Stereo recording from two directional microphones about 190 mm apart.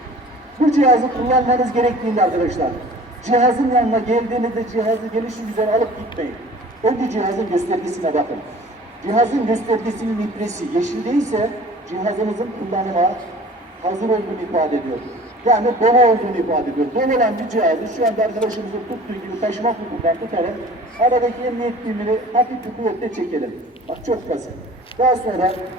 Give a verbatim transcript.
Bu cihazı kullanmanız gerektiğinde arkadaşlar, cihazın yanına geldiğinizde cihazı gelişinizden alıp gitmeyin. Önce cihazın göstergesine bakın. Cihazın göstergesinin ibresi yeşil değilse cihazınızın kullanıma hazır olduğunu ifade ediyor. Yani dolu olduğunu ifade ediyor. Dolu olan bir cihazı şu anda arkadaşımızın tuttuğu gibi taşıma kutusundan tutalım. Aradaki emniyet düğümünü hafif bir kuvvetle çekelim. Bak çok basit. Daha sonra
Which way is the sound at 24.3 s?
35° right (ahead or behind).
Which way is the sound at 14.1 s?
40° right (ahead or behind).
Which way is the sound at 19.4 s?
40° right (ahead or behind).